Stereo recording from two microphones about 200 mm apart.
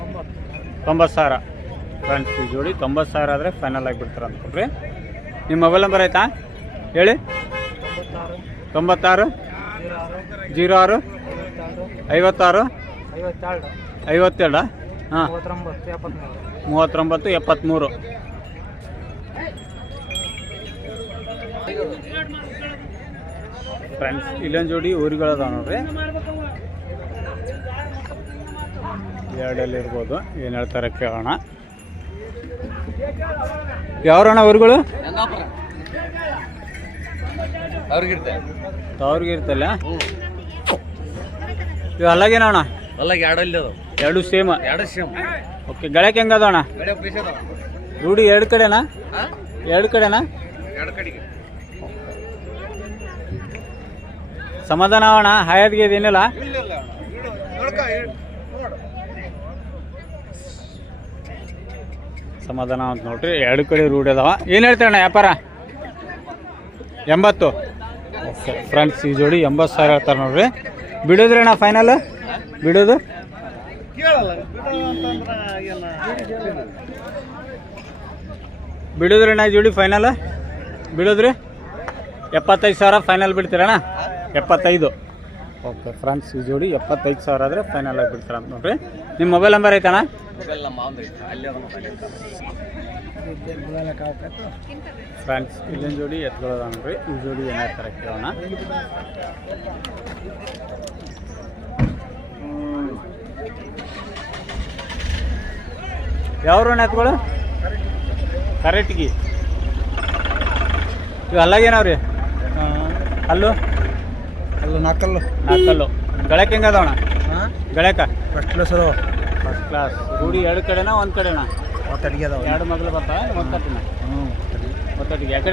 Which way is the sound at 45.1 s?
5° right (ahead or behind).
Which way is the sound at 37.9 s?
25° left (ahead or behind).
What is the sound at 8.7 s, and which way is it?
Speech, 5° right (ahead or behind).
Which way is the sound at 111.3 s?
Centre (ahead or behind).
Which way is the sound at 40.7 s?
25° left (ahead or behind).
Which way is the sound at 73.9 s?
45° left (ahead or behind).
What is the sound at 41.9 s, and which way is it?
Speech, centre (ahead or behind).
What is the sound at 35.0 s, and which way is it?
Speech, 25° left (ahead or behind).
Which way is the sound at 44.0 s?
5° left (ahead or behind).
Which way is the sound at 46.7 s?
45° left (ahead or behind).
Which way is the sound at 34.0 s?
Centre (ahead or behind).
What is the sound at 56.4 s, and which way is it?
Speech, 30° right (ahead or behind).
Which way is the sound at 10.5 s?
10° right (ahead or behind).